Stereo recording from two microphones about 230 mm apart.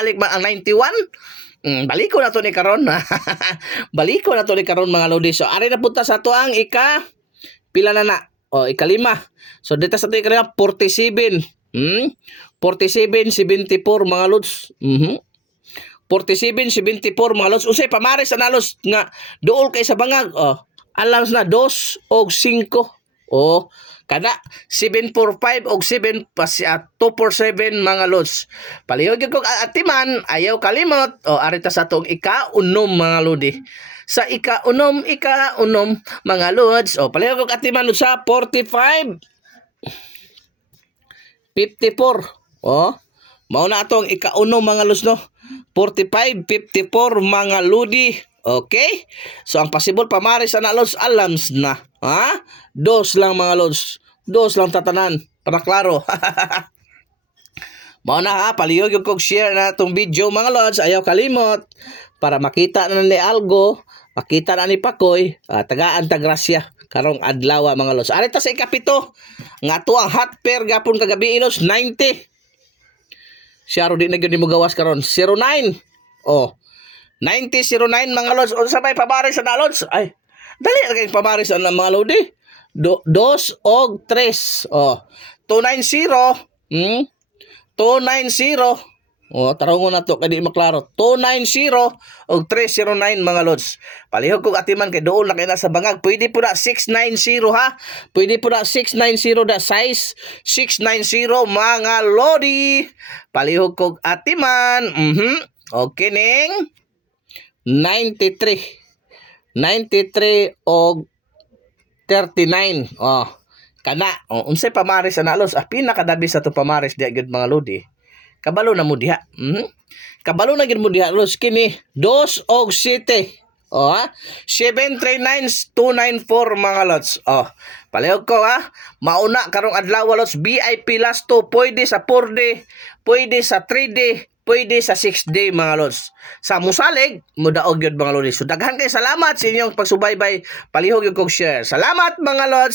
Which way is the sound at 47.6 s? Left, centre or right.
Left.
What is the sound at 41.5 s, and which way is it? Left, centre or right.
A man's voice, left.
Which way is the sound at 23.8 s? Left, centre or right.
Left.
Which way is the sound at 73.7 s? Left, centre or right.
Left.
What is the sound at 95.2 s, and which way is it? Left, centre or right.
Speech, centre.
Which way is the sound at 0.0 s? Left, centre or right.
Centre.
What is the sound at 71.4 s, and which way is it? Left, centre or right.
Speech, left.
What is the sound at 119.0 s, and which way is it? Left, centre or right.
Speech, centre.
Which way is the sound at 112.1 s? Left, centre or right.
Left.